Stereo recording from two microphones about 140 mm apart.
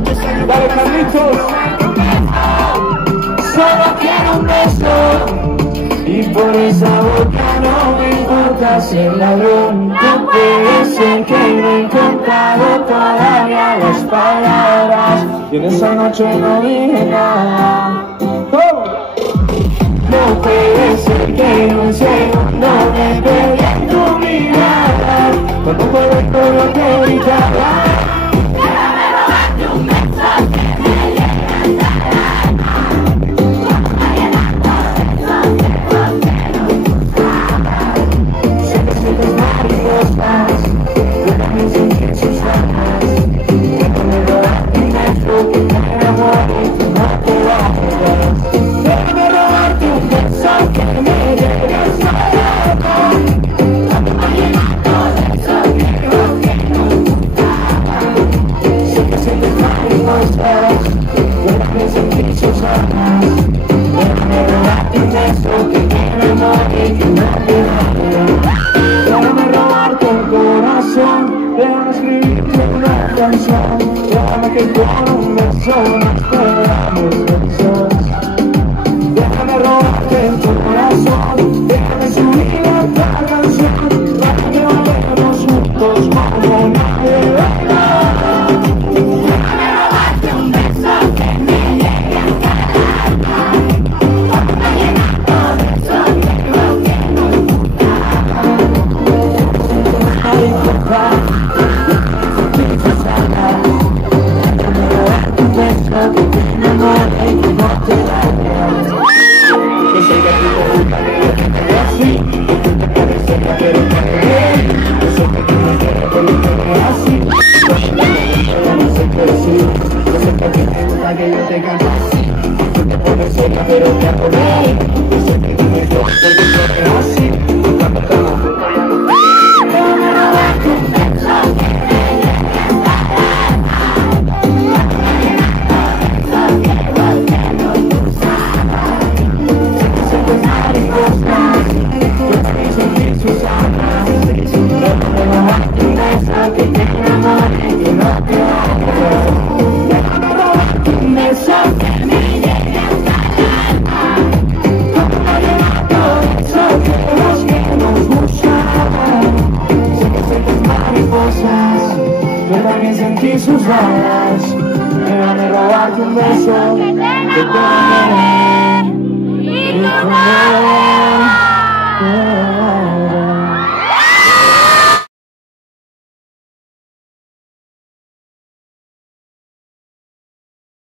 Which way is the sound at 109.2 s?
20° right (ahead or behind).